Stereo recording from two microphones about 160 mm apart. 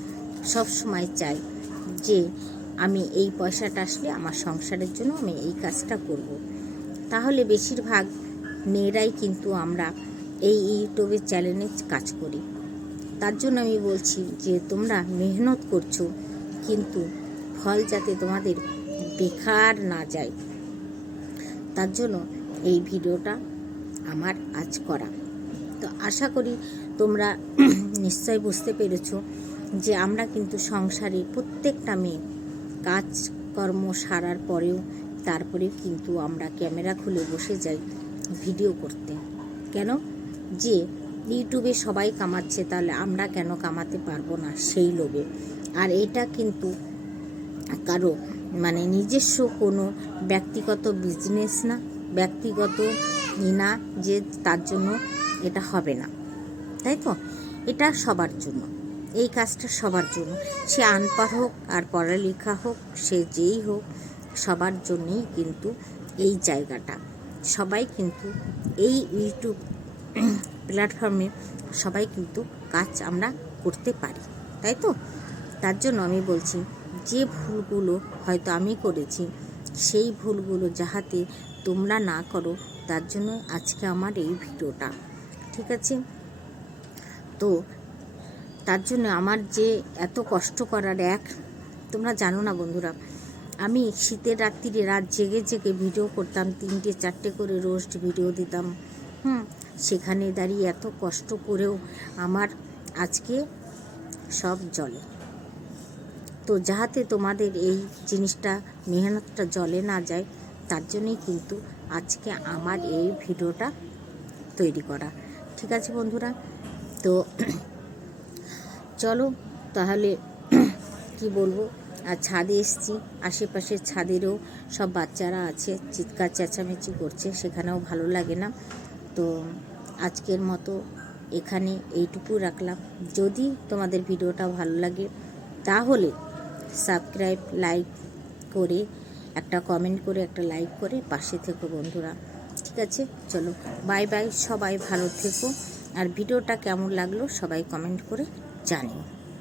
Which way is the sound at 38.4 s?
15° right (ahead or behind).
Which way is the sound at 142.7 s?
15° right (ahead or behind).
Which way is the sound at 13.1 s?
15° right (ahead or behind).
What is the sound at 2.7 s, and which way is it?
A woman's voice, 20° right (ahead or behind).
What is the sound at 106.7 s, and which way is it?
A woman's voice, 15° right (ahead or behind).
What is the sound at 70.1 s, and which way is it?
A woman's voice, 20° right (ahead or behind).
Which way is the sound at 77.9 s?
15° right (ahead or behind).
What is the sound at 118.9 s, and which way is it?
Speech, 20° right (ahead or behind).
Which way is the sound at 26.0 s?
20° right (ahead or behind).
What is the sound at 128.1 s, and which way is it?
A woman's voice, 15° right (ahead or behind).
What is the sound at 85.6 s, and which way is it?
A woman's voice, 15° right (ahead or behind).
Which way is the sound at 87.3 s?
20° right (ahead or behind).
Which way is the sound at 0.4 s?
20° right (ahead or behind).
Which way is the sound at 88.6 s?
20° right (ahead or behind).